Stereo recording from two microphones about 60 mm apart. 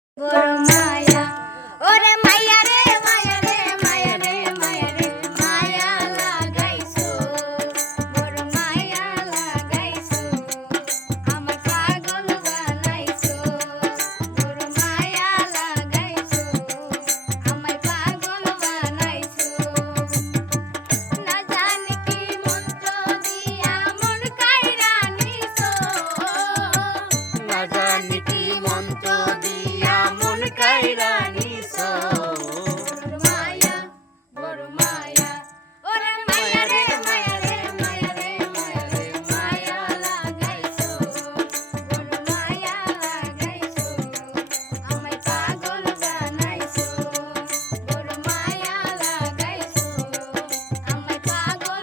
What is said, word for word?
বড় মায়া ওরে মায়া রে মায়া রে মায়া রে মায়া রে মায়া লাগাইছো বড় মায়া লাগাইছো আমার পাগল বানাইছো বড় মায়া লাগাইছো আমায় পাগল বানাইছো না জানি কি মন্ত্র দিয়া মন কাইরা নিছো না জানি কি মন্ত্র দিয়া মন কাইরা নিছো বড় মায়া বড় মায়া ওরে মায়া রে মায়া রে মায়া রে মায়া রে মায়া লাগাইছো বড় মায়া লাগাইছো আমায় পাগল বানাইছো বড় মায়া লাগাইছো আমায় পাগল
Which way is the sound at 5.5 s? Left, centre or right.
Left.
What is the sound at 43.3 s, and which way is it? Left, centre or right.
Music, centre.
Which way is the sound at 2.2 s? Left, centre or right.
Left.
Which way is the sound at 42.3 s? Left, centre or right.
Left.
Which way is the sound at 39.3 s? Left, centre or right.
Left.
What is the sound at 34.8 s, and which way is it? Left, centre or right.
Music, centre.